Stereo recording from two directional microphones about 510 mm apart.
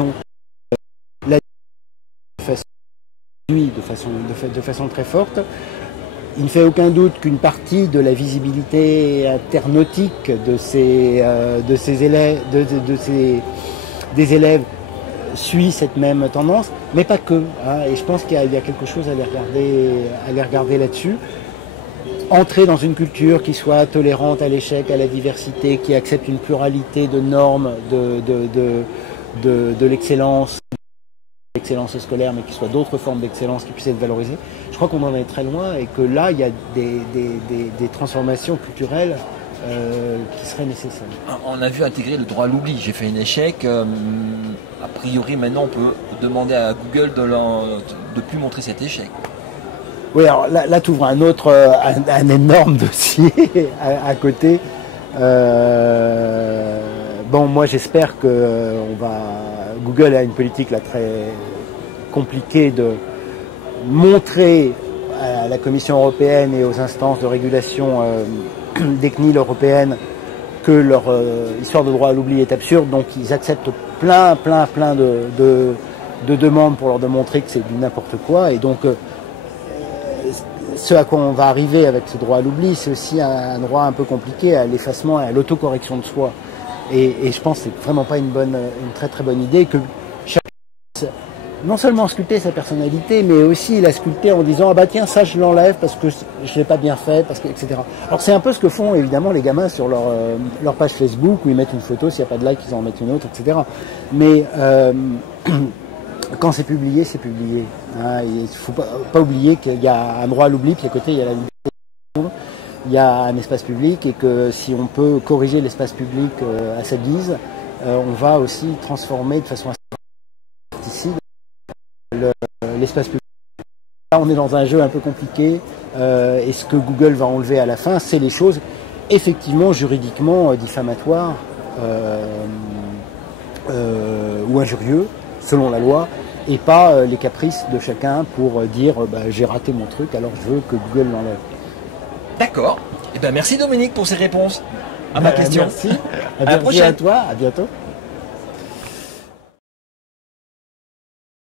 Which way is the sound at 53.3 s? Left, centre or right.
Centre.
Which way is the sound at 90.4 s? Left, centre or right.
Centre.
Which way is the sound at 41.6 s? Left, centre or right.
Right.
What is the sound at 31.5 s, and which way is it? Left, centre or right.
Speech, centre.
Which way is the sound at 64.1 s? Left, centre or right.
Centre.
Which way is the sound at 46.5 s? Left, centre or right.
Right.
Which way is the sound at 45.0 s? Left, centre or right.
Right.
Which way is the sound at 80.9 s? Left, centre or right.
Centre.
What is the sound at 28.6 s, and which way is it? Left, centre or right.
Speech, centre.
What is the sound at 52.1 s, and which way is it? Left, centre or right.
A man's voice, left.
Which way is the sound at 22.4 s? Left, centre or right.
Centre.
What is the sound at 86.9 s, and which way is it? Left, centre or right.
Speech, centre.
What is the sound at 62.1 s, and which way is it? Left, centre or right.
Speech, centre.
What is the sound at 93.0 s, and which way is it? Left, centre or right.
Speech, centre.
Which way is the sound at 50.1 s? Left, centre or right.
Centre.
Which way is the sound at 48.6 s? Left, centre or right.
Right.